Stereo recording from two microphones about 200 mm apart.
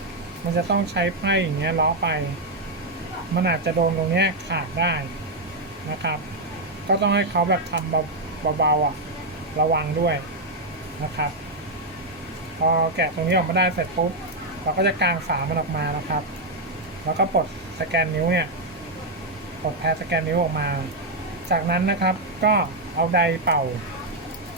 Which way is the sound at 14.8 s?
55° right (ahead or behind).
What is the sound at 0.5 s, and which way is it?
Speech, 60° right (ahead or behind).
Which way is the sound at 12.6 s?
55° right (ahead or behind).